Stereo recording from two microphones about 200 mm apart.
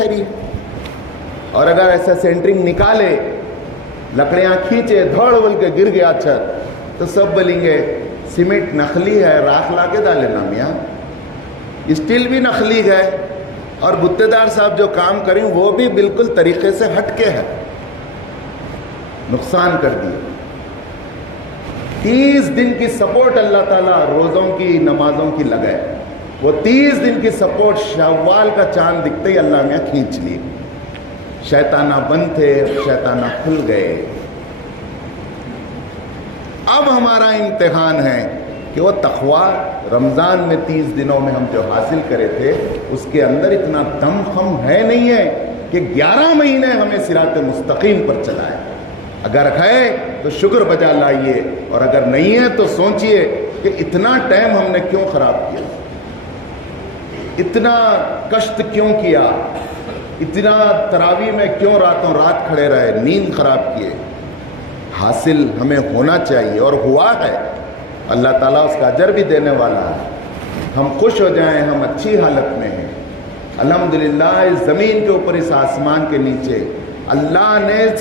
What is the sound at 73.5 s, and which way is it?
A man's voice, 60° left (ahead or behind).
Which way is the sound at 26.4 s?
65° left (ahead or behind).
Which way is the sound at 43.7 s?
60° left (ahead or behind).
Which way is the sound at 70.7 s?
60° left (ahead or behind).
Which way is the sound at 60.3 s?
60° left (ahead or behind).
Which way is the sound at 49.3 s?
65° left (ahead or behind).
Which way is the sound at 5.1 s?
65° left (ahead or behind).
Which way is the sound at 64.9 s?
70° left (ahead or behind).